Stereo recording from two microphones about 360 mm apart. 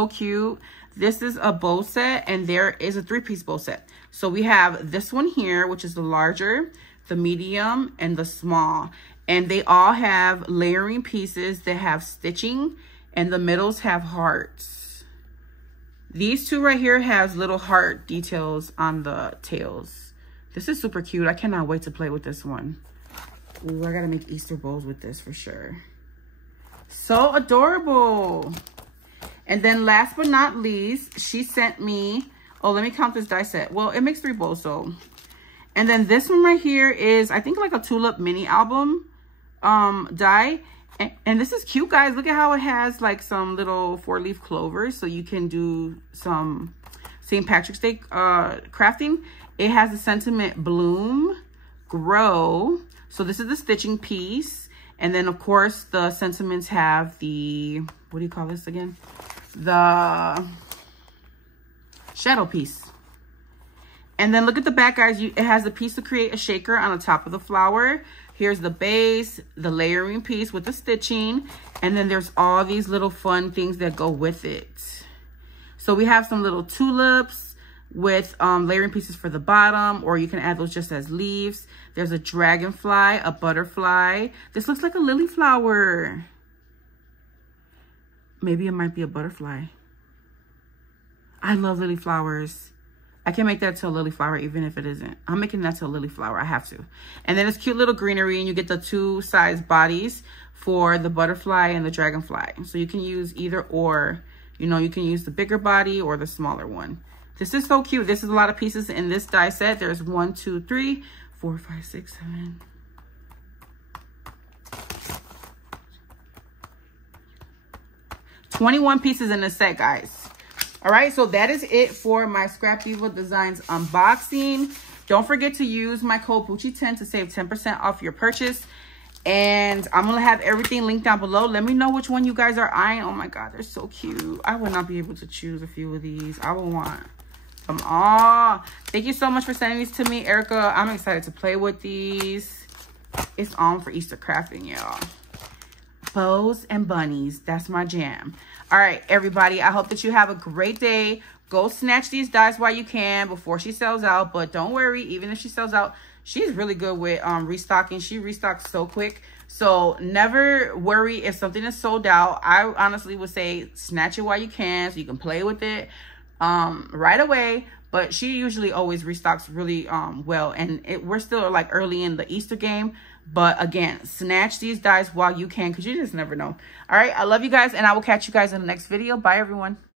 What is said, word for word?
cute. This is a bow set, and there is a three-piece bow set. So we have this one here, which is the larger, the medium, and the small. And they all have layering pieces that have stitching, and the middles have hearts. These two right here has little heart details on the tails. This is super cute. I cannot wait to play with this one. Ooh, I gotta make Easter bows with this for sure. So adorable. And then last but not least, she sent me, oh, let me count this die set. Well, it makes three bows, so. And then this one right here is, I think, like a tulip mini album um, die. And, and this is cute, guys. Look at how it has like some little four-leaf clovers, so you can do some Saint Patrick's Day uh, crafting. It has the sentiment bloom, grow. So this is the stitching piece. And then, of course, the sentiments have the, what do you call this again? The shadow piece. And then look at the back, guys. You, it has the piece to create a shaker on the top of the flower. Here's the base, the layering piece with the stitching. And then there's all these little fun things that go with it. So we have some little tulips with um, layering pieces for the bottom, or you can add those just as leaves. There's a dragonfly, a butterfly. This looks like a lily flower. Maybe it might be a butterfly. I love lily flowers. I can make that to a lily flower even if it isn't. I'm making that to a lily flower. I have to. And then it's cute little greenery, and you get the two size bodies for the butterfly and the dragonfly. So you can use either or. You know, you can use the bigger body or the smaller one. This is so cute. This is a lot of pieces in this die set. There's one, two, three, four, five, six, seven. twenty-one pieces in this set, guys. All right, so that is it for my Scrap Diva Designs unboxing. Don't forget to use my code Poochie ten to save ten percent off your purchase. And I'm going to have everything linked down below. Let me know which one you guys are eyeing. Oh, my God, they're so cute. I would not be able to choose a few of these. I will want them all. Thank you so much for sending these to me, Erica. I'm excited to play with these. It's on for Easter crafting, y'all. Bows and bunnies. That's my jam. All right, everybody. I hope that you have a great day. Go snatch these dies while you can before she sells out. But don't worry, even if she sells out, she's really good with um, restocking. She restocks so quick. So never worry if something is sold out. I honestly would say snatch it while you can so you can play with it um, right away. But she usually always restocks really um, well. And it, we're still like early in the Easter game. But again, snatch these dies while you can because you just never know. All right, I love you guys, and I will catch you guys in the next video. Bye, everyone.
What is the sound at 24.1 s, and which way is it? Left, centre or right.
Speech, centre.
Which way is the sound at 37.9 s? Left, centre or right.
Centre.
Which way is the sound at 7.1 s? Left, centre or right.
Centre.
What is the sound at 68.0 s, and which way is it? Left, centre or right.
Speech, centre.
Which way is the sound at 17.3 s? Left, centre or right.
Centre.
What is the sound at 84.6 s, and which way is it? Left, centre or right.
Speech, right.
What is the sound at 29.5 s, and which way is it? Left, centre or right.
Speech, centre.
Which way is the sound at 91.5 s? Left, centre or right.
Right.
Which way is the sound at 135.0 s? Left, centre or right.
Centre.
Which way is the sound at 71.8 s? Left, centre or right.
Centre.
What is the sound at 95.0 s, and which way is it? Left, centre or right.
Speech, centre.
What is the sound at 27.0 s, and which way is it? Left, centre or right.
Speech, centre.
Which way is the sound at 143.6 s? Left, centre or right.
Centre.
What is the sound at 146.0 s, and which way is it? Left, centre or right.
Speech, centre.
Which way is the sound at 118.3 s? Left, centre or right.
Centre.